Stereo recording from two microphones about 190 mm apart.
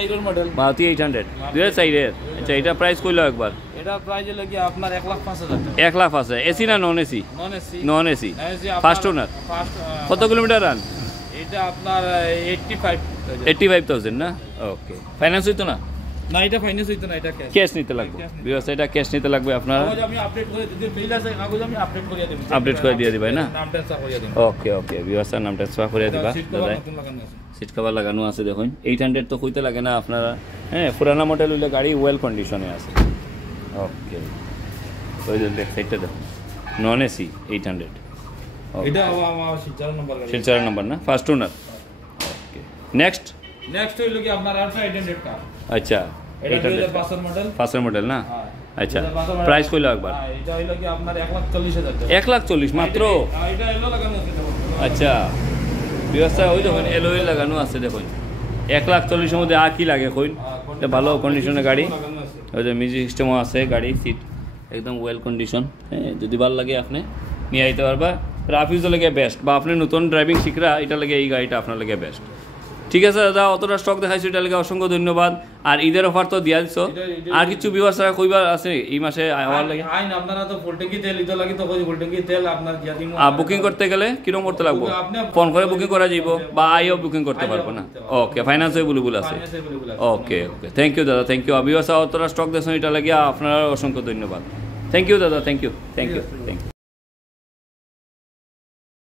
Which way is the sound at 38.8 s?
60° left (ahead or behind).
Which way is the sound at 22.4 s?
5° left (ahead or behind).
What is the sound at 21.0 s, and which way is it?
A man's voice, 10° left (ahead or behind).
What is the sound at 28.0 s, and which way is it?
Speech, 25° right (ahead or behind).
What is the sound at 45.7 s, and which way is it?
Speech, 5° left (ahead or behind).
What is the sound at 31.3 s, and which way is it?
A man's voice, 15° left (ahead or behind).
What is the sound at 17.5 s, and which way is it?
Speech, 10° right (ahead or behind).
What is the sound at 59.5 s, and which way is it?
A man's voice, 10° right (ahead or behind).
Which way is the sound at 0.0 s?
30° left (ahead or behind).